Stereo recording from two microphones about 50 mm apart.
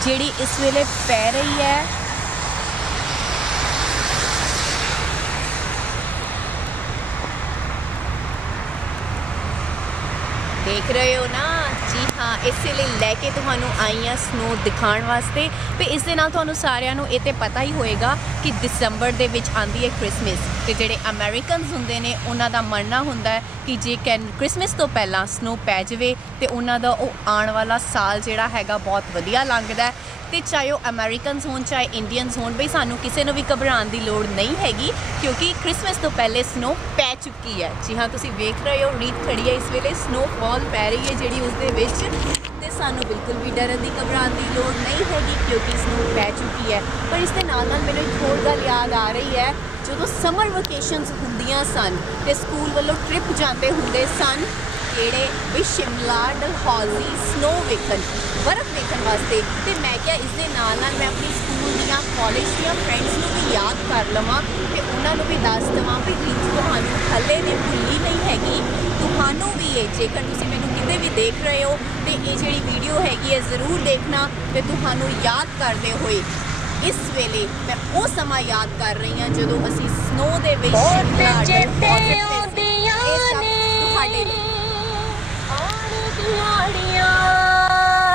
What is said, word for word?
ਜਿਹੜੀ ਇਸ ਵੇਲੇ ਪੈ ਰਹੀ ਹੈ। देख रहे हो ना जी हाँ, इसे लिए लैके तुहानू आई हाँ स्नो दिखाने वास्ते। तो इस दे नाल तुहानू सारिਆਂ ਨੂੰ ਇਹ ਤੇ पता ही होएगा कि दिसंबर ਦੇ ਵਿੱਚ आंदी है क्रिसमस। ਤੇ ਜਿਹੜੇ अमेरिकनस ਹੁੰਦੇ ਨੇ ਉਹਨਾਂ ਦਾ ਮੰਨਣਾ ਹੁੰਦਾ ਹੈ कि जे कैन क्रिसमस तो पहला स्नो पै जाए तो उन्होंने वो आने वाला साल जोड़ा है बहुत वधिया लंघदा है। तो चाहे वह अमेरिकनस होन चाहे इंडियंस होन, बई सानू किसी को भी घबराने की लोड़ नहीं हैगी क्योंकि क्रिसमस तो पहले स्नो पै चुकी है। जी हाँ, तुसीं वेख रहे हो रीत खड़ी है इस वेले स्नोफॉल पै रही है जी उसदे विच। ते सानू बिल्कुल भी डरन की घबराने की लोड़ नहीं हैगी क्योंकि स्नो पै चुकी है। पर इस दे नाल नाल मैनूं एक होर गल याद आ रही है, जो समर वेकेशनस हुंदियां सन ते स्कूल वालों ट्रिप जाते हुंदे सन किहड़े भी शिमला डलहौजी स्नो वेखन बर्फ वेखन वास्ते। तो मैं क्या इस दे नाल नाल मैं अपनी स्कूल दियां कॉलेज दियां फ्रेंड्स नूं भी याद कर लवां ते उन्हां नूं भी दस देवां भी रीत तुहानूं हले ने भुल्ली नहीं हैगी। तुहानूं भी ये जेकर तुसीं मैनूं किते भी देख रहे हो तो ये जिहड़ी वीडियो हैगी है ज़रूर देखना ते तुहानूं याद करदे होए इस वेले मैं वो समा याद कर रही हाँ जो असी स्नो दे विच शिमला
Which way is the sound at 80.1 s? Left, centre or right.
Right.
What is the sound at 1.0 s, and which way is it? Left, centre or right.
Speech, left.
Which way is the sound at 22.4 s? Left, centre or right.
Centre.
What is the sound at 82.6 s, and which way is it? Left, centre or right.
Music, right.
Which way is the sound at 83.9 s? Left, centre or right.
Right.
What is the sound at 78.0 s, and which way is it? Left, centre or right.
Speech, right.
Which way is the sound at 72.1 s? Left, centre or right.
Right.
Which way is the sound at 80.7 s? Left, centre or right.
Right.